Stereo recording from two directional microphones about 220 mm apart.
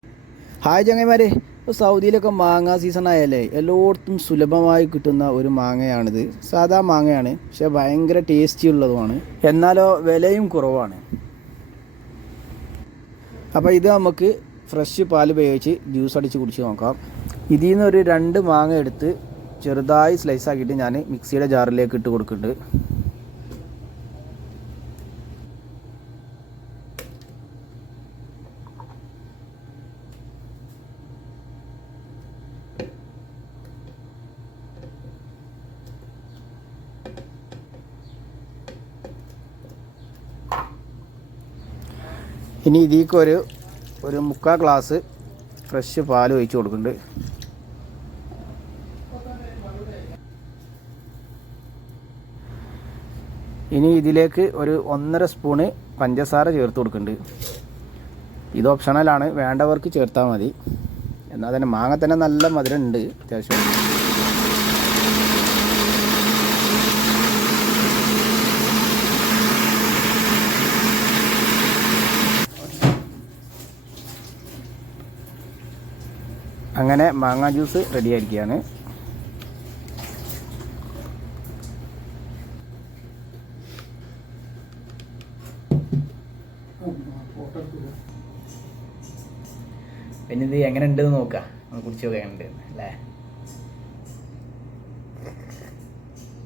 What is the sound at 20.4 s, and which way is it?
Speech, 10° right (ahead or behind).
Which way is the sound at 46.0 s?
15° right (ahead or behind).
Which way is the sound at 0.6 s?
35° right (ahead or behind).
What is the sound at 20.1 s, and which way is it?
Speech, centre (ahead or behind).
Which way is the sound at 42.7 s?
20° right (ahead or behind).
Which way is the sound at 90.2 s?
5° right (ahead or behind).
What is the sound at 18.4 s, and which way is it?
Speech, 20° right (ahead or behind).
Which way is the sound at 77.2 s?
5° right (ahead or behind).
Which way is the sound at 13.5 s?
40° right (ahead or behind).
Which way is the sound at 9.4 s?
20° right (ahead or behind).